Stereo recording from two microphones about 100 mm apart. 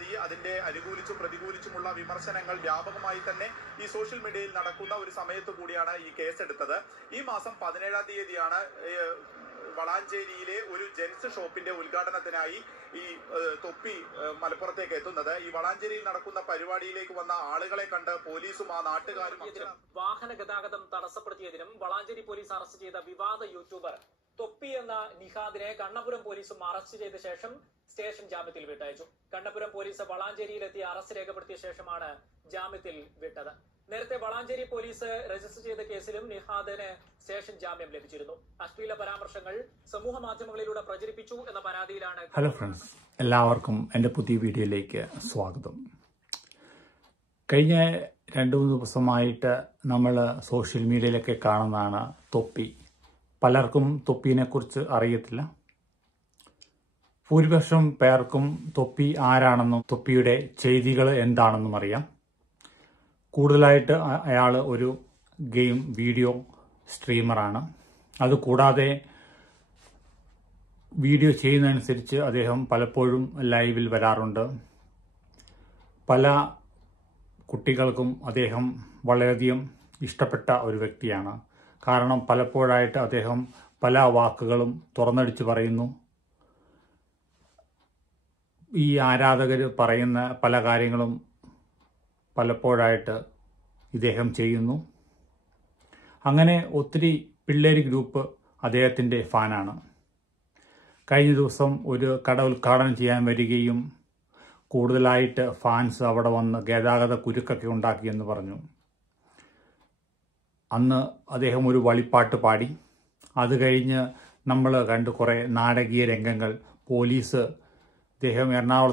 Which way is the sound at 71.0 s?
25° right (ahead or behind).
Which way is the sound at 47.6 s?
20° right (ahead or behind).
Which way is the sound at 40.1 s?
40° right (ahead or behind).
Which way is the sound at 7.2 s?
50° right (ahead or behind).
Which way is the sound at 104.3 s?
25° right (ahead or behind).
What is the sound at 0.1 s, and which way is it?
A man's voice, 45° right (ahead or behind).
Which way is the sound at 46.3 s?
25° right (ahead or behind).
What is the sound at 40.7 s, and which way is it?
A man's voice, centre (ahead or behind).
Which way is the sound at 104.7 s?
25° right (ahead or behind).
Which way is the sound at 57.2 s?
30° right (ahead or behind).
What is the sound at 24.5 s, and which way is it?
A man's voice, 50° right (ahead or behind).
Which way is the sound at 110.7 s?
25° right (ahead or behind).